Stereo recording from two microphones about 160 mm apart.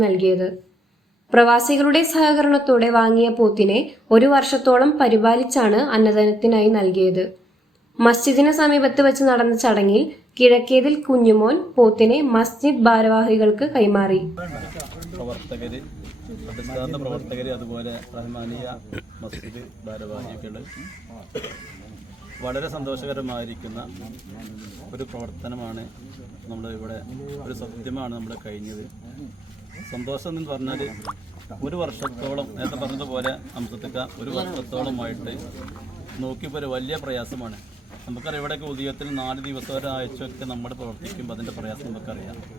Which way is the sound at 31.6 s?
10° right (ahead or behind).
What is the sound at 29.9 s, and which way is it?
Speech, 15° right (ahead or behind).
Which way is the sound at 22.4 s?
15° right (ahead or behind).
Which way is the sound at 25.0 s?
15° right (ahead or behind).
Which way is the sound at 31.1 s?
5° left (ahead or behind).